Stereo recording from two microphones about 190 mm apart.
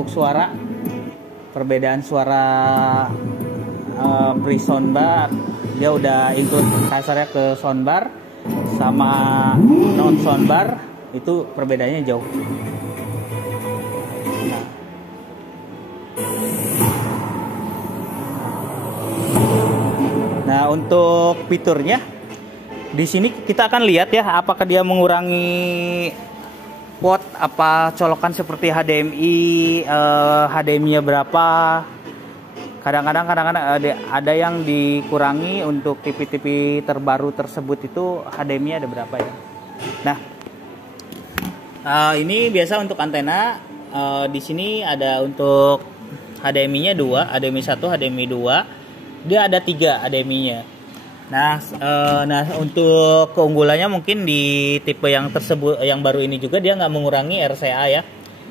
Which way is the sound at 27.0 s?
Centre (ahead or behind).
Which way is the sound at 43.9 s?
25° left (ahead or behind).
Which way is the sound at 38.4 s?
10° left (ahead or behind).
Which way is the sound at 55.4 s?
25° left (ahead or behind).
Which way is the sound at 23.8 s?
Centre (ahead or behind).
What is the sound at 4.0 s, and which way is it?
Speech, 30° right (ahead or behind).